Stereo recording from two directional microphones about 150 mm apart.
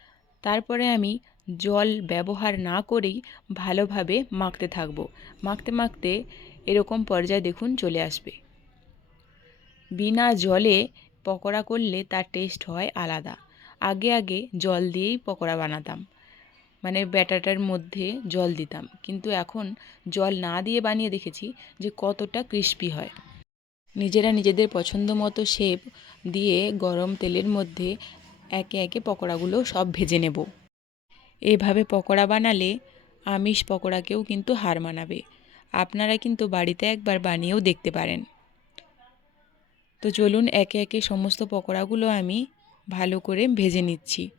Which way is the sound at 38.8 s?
45° left (ahead or behind).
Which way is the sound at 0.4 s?
25° left (ahead or behind).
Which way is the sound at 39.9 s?
45° left (ahead or behind).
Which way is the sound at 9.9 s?
25° left (ahead or behind).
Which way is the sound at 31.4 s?
45° left (ahead or behind).